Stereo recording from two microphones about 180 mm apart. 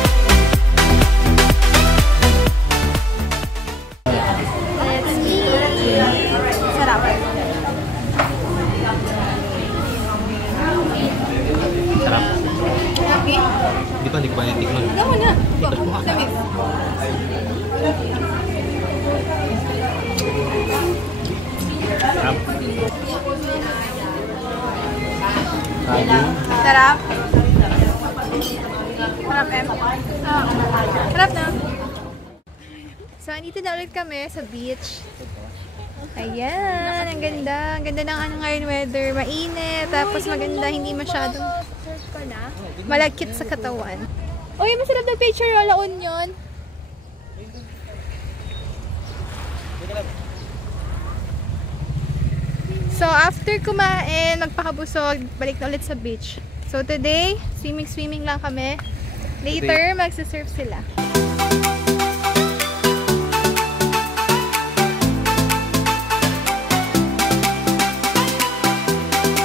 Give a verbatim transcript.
Sarap. Happy? Hindi pa, hindi ko pa natikman. Ikaw mo na. Samis. Sarap. Sarap. Sarap, Em. Ah, sarap na. So, andito na ulit kami sa beach. Ayan, ang ganda. Ang ganda ng ano ngayon weather. Mainit, tapos maganda, hindi masyadong malagkit sa katawan. Uy, masarap na picture, wala onion. So, after kumain, magpakabusog, balik na ulit sa beach. So, today, swimming-swimming lang kami. Later, magsasurf sila.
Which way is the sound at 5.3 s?
10° left (ahead or behind).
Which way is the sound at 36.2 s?
10° right (ahead or behind).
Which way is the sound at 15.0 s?
35° left (ahead or behind).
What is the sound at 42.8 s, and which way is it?
Speech, 5° left (ahead or behind).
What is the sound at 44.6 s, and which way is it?
Speech, 35° right (ahead or behind).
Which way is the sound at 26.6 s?
5° left (ahead or behind).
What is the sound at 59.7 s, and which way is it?
Music, 5° right (ahead or behind).